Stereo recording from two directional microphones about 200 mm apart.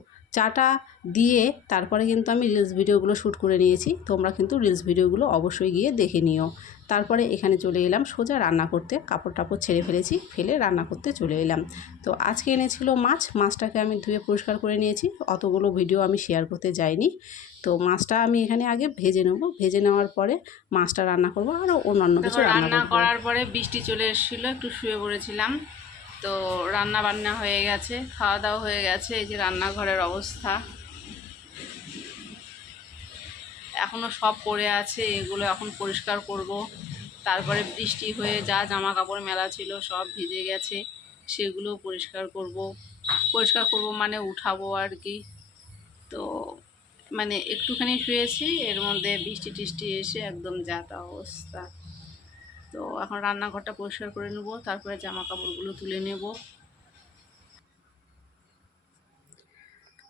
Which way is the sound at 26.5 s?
5° right (ahead or behind).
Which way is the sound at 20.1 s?
40° left (ahead or behind).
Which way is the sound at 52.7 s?
5° left (ahead or behind).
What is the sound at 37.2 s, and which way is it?
Speech, centre (ahead or behind).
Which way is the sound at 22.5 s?
10° right (ahead or behind).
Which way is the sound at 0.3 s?
40° left (ahead or behind).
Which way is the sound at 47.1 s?
Centre (ahead or behind).